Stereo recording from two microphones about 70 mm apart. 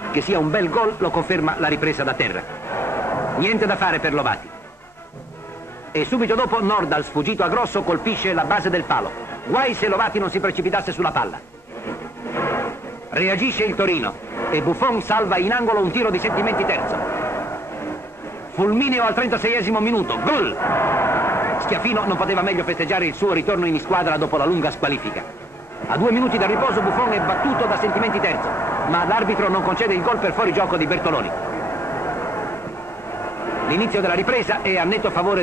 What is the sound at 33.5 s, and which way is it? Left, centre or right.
A man's voice, left.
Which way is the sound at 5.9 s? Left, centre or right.
Left.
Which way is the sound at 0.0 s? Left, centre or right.
Left.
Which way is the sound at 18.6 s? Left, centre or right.
Left.